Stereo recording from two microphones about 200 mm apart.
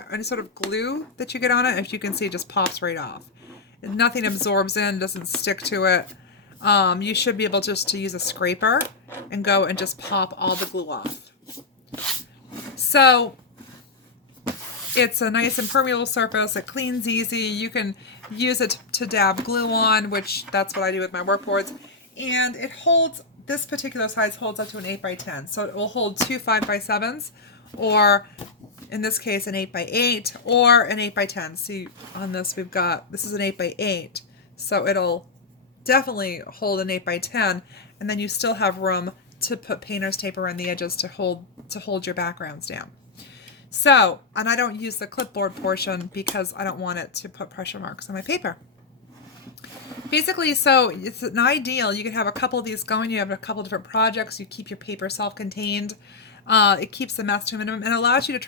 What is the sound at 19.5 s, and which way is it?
Speech, 50° left (ahead or behind).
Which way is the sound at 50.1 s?
55° left (ahead or behind).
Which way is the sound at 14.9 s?
60° left (ahead or behind).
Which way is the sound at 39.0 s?
50° left (ahead or behind).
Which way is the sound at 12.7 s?
55° left (ahead or behind).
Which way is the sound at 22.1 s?
70° left (ahead or behind).